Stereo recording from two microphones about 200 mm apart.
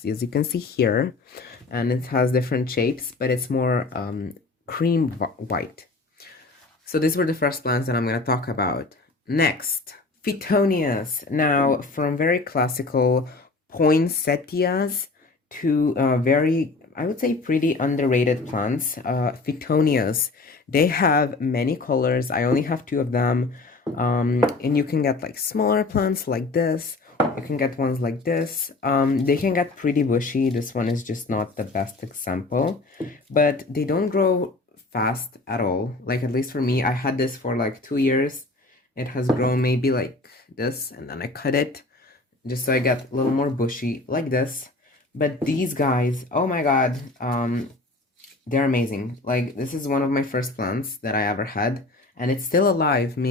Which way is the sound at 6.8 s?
50° left (ahead or behind).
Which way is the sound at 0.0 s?
50° left (ahead or behind).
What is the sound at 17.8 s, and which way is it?
Speech, 40° left (ahead or behind).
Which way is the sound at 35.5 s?
50° left (ahead or behind).